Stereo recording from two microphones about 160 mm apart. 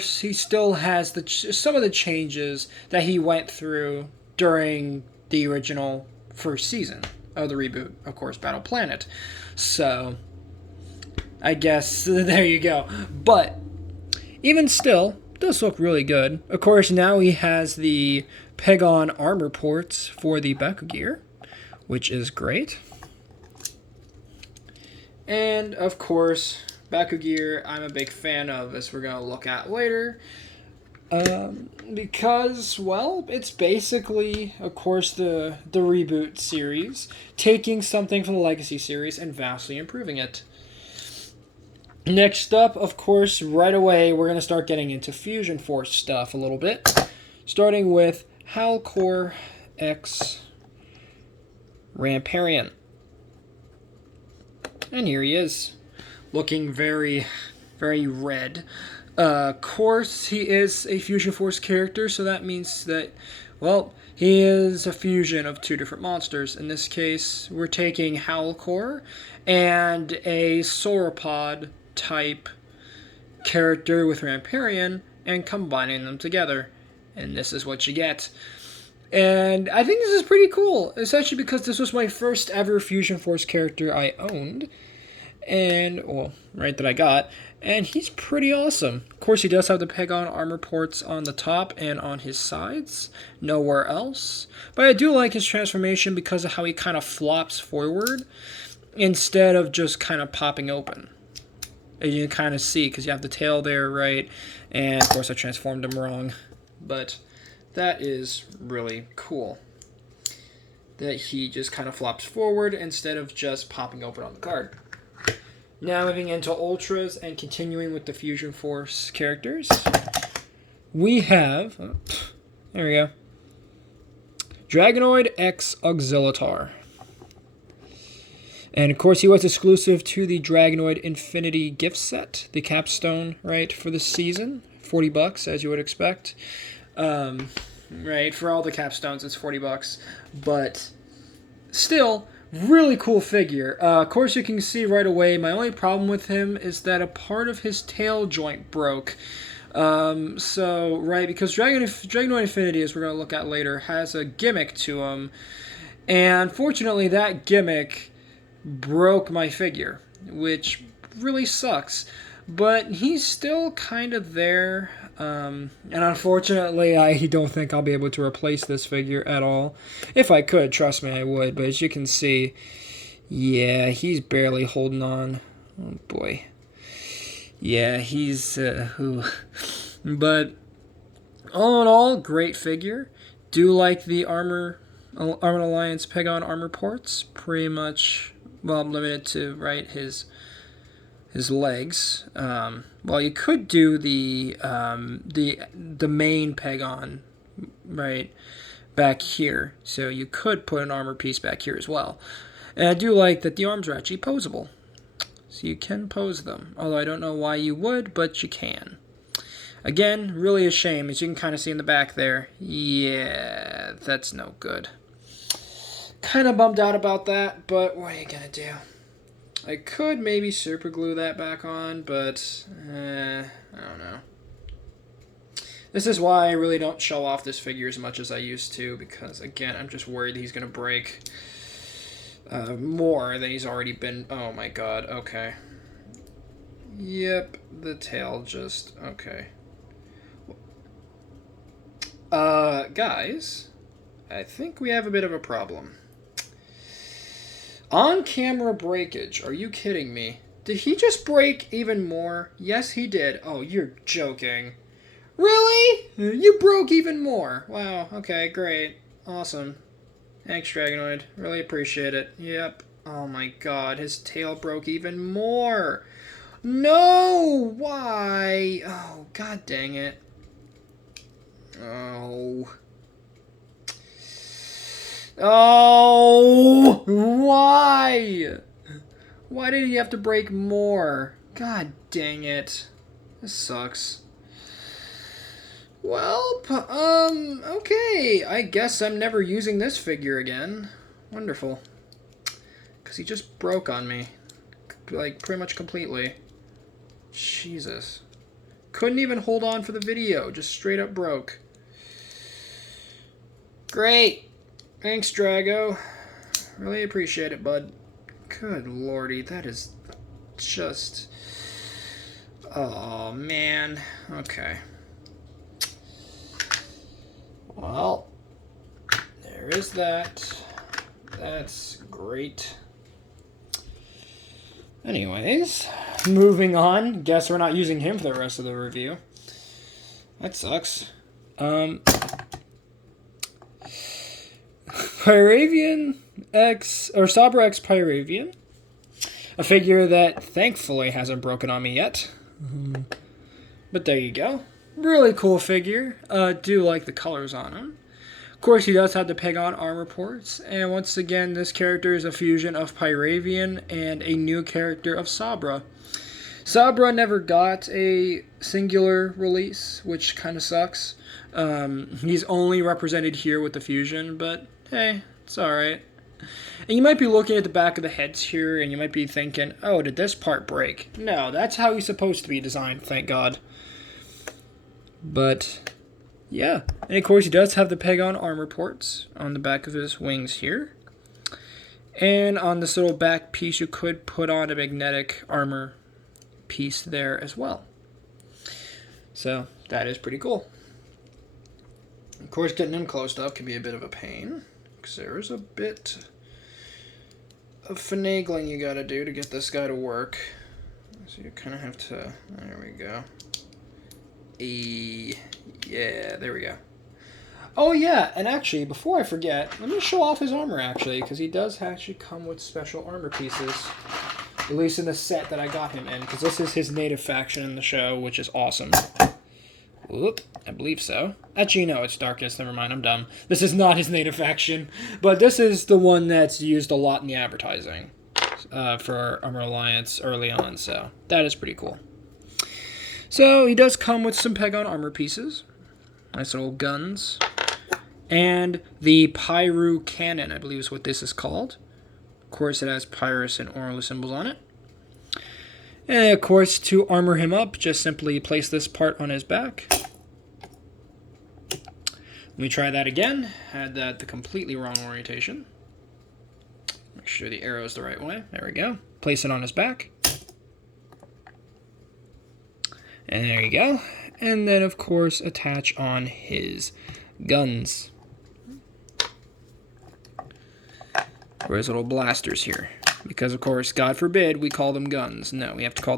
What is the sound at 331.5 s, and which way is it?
Speech, 70° right (ahead or behind).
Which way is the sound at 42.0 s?
50° right (ahead or behind).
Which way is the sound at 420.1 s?
75° right (ahead or behind).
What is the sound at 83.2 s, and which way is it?
Speech, 75° right (ahead or behind).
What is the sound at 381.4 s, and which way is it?
Speech, 30° right (ahead or behind).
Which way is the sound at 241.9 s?
20° right (ahead or behind).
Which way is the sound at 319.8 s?
35° right (ahead or behind).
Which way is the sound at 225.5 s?
25° right (ahead or behind).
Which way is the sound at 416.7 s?
50° right (ahead or behind).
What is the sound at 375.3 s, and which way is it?
Speech, 90° right.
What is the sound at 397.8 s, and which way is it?
Speech, 20° right (ahead or behind).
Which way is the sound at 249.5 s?
20° right (ahead or behind).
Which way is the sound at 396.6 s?
20° right (ahead or behind).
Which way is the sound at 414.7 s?
40° right (ahead or behind).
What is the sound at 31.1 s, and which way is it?
Speech, 60° right (ahead or behind).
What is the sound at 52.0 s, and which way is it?
Speech, 85° right.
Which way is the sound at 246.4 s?
20° right (ahead or behind).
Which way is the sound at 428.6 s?
90° right.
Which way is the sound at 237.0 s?
20° right (ahead or behind).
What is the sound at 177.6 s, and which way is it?
Speech, 45° right (ahead or behind).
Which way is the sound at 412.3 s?
30° right (ahead or behind).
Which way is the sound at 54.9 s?
90° right.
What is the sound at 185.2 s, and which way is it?
Speech, 30° right (ahead or behind).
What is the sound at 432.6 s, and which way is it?
Speech, 90° right.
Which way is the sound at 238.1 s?
20° right (ahead or behind).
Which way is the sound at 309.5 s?
20° right (ahead or behind).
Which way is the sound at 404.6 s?
20° right (ahead or behind).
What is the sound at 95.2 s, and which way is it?
Speech, 45° right (ahead or behind).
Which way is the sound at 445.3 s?
45° right (ahead or behind).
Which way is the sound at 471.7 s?
40° right (ahead or behind).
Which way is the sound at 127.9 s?
90° right.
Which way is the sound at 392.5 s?
20° right (ahead or behind).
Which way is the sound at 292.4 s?
20° right (ahead or behind).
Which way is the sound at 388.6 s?
35° right (ahead or behind).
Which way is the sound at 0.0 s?
35° right (ahead or behind).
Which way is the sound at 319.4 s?
40° right (ahead or behind).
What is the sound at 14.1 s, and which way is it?
Speech, 55° right (ahead or behind).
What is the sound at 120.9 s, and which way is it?
Speech, 90° right.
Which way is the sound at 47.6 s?
70° right (ahead or behind).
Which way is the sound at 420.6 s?
65° right (ahead or behind).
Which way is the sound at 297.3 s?
20° right (ahead or behind).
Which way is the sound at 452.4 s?
50° right (ahead or behind).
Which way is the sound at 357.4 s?
30° right (ahead or behind).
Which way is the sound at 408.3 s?
45° right (ahead or behind).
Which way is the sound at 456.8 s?
35° right (ahead or behind).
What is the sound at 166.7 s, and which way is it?
Speech, 55° right (ahead or behind).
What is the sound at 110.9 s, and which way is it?
Speech, 30° right (ahead or behind).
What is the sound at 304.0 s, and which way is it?
Speech, 20° right (ahead or behind).